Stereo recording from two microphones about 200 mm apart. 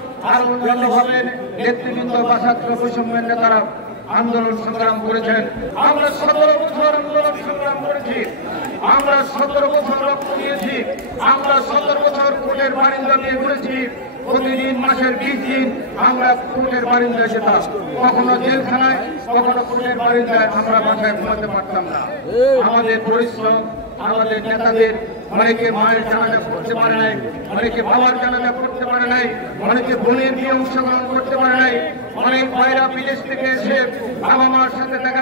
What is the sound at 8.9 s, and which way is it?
A man's voice, 55° left (ahead or behind).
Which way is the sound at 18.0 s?
55° left (ahead or behind).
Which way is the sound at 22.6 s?
55° left (ahead or behind).